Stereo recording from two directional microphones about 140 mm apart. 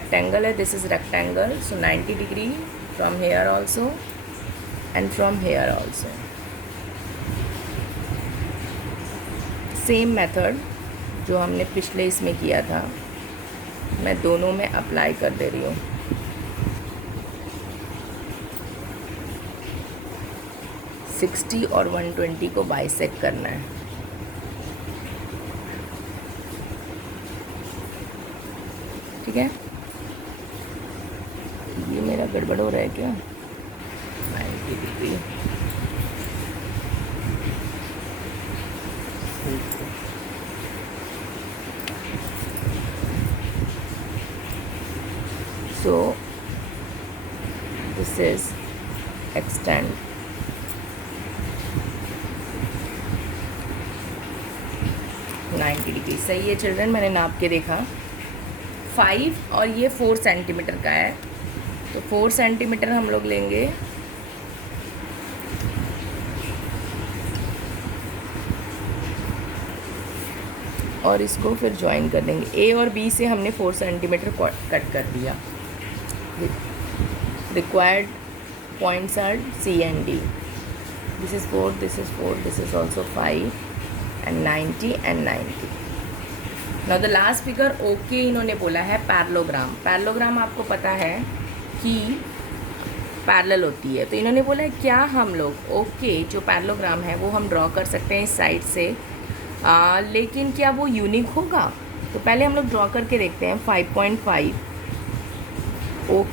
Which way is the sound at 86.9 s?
75° right (ahead or behind).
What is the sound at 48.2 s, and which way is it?
Speech, 55° right (ahead or behind).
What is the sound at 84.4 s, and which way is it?
Speech, 60° right (ahead or behind).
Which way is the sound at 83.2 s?
50° right (ahead or behind).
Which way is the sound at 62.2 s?
90° right.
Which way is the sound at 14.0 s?
70° right (ahead or behind).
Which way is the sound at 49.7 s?
55° right (ahead or behind).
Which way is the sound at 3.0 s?
90° right.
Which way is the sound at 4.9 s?
90° right.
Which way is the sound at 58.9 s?
80° right.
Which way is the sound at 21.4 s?
85° right.